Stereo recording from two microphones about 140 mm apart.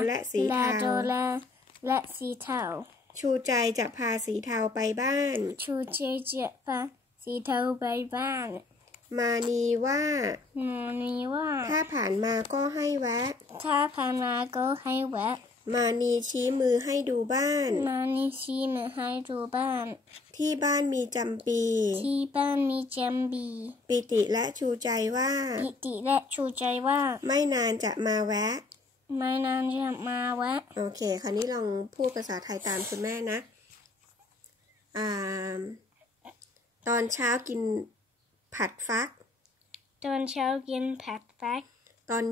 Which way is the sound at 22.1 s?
10° right (ahead or behind).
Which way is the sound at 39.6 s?
5° right (ahead or behind).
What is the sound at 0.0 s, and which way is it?
A woman's voice, 25° right (ahead or behind).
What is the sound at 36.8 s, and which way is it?
Speech, 20° right (ahead or behind).